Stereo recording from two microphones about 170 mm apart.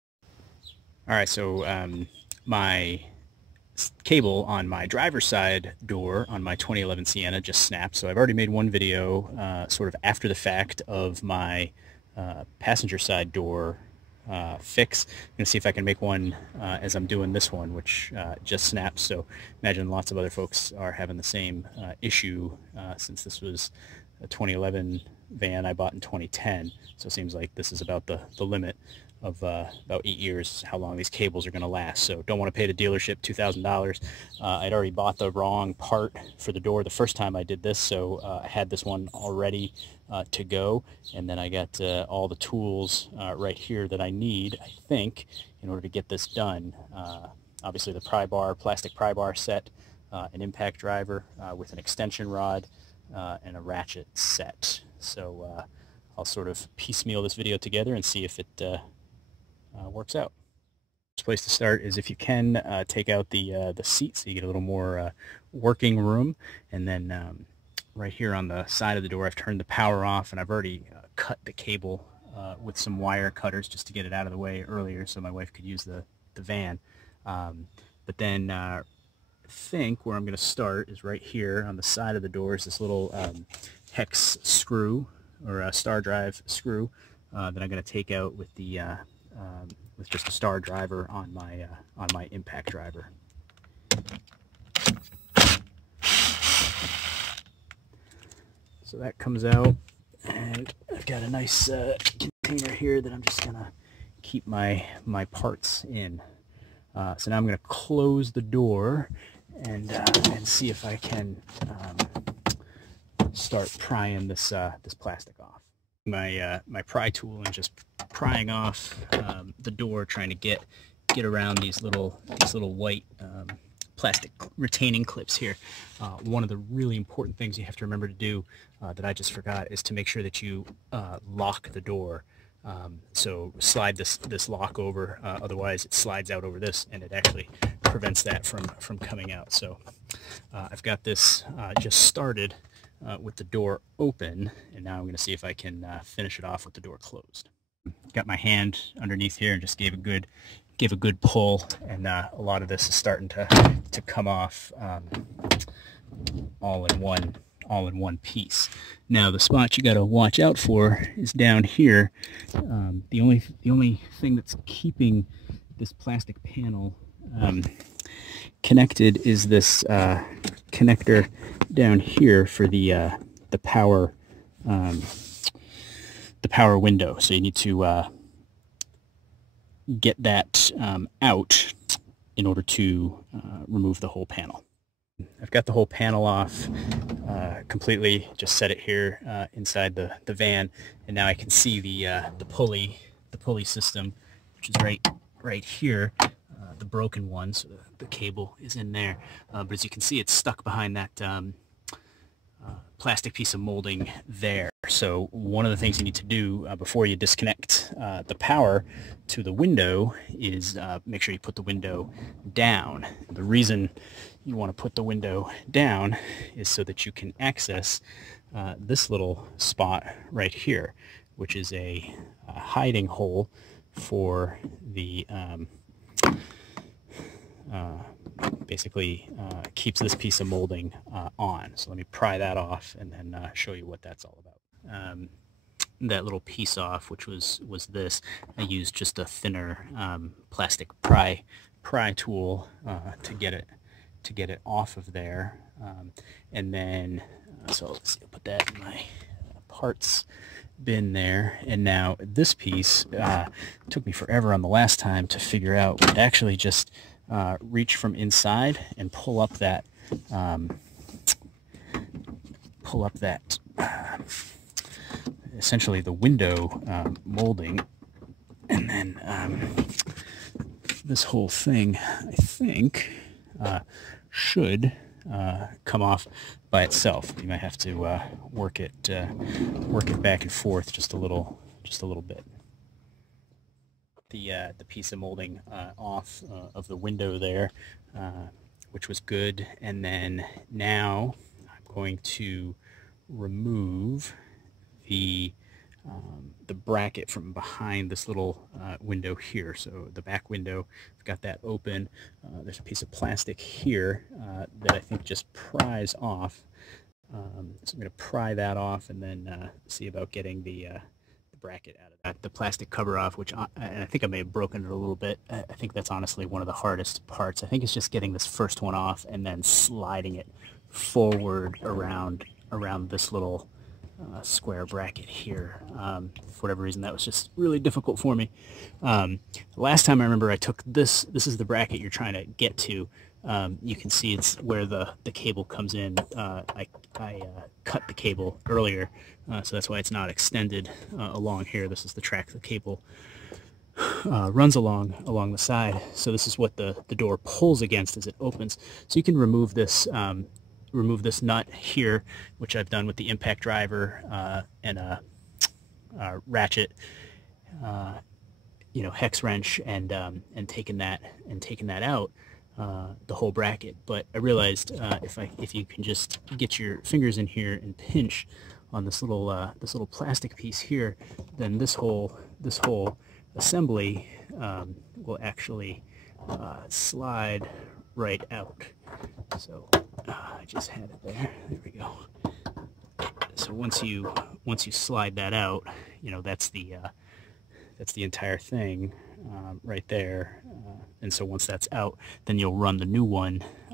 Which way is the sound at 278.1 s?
10° right (ahead or behind).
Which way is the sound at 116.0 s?
Centre (ahead or behind).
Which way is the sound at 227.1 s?
5° right (ahead or behind).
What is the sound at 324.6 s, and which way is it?
Speech, centre (ahead or behind).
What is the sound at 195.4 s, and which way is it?
Speech, centre (ahead or behind).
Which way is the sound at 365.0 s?
10° right (ahead or behind).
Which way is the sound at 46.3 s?
5° right (ahead or behind).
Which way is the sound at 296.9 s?
Centre (ahead or behind).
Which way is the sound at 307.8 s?
5° right (ahead or behind).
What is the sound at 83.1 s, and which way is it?
Speech, 15° right (ahead or behind).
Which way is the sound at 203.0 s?
Centre (ahead or behind).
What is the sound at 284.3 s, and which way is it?
Speech, 15° right (ahead or behind).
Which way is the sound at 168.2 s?
5° right (ahead or behind).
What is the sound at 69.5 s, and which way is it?
Speech, 5° left (ahead or behind).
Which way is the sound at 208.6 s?
5° right (ahead or behind).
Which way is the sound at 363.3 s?
5° right (ahead or behind).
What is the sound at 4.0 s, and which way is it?
Speech, 10° right (ahead or behind).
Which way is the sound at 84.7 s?
Centre (ahead or behind).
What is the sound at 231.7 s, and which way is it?
Speech, centre (ahead or behind).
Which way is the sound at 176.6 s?
5° right (ahead or behind).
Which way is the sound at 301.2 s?
Centre (ahead or behind).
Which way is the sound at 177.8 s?
25° right (ahead or behind).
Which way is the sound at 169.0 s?
15° left (ahead or behind).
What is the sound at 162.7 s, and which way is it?
Speech, 35° left (ahead or behind).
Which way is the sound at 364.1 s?
25° right (ahead or behind).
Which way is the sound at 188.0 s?
5° right (ahead or behind).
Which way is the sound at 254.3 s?
20° right (ahead or behind).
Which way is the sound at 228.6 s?
5° right (ahead or behind).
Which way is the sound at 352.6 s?
Centre (ahead or behind).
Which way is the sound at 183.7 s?
5° right (ahead or behind).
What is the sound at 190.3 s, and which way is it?
Speech, 20° right (ahead or behind).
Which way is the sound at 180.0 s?
20° right (ahead or behind).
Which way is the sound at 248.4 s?
Centre (ahead or behind).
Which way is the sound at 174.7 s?
5° left (ahead or behind).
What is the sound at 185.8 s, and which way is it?
Speech, 10° right (ahead or behind).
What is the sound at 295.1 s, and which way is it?
Speech, 15° right (ahead or behind).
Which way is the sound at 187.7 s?
15° right (ahead or behind).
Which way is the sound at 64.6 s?
5° left (ahead or behind).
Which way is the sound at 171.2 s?
55° right (ahead or behind).